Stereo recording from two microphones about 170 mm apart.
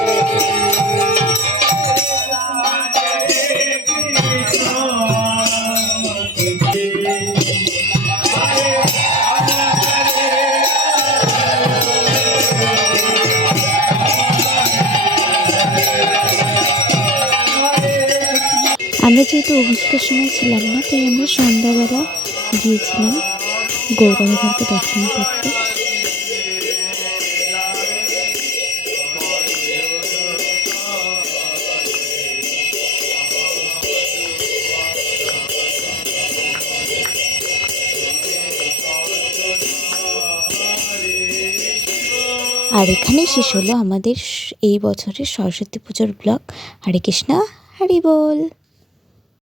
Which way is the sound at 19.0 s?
Centre (ahead or behind).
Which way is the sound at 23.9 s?
10° left (ahead or behind).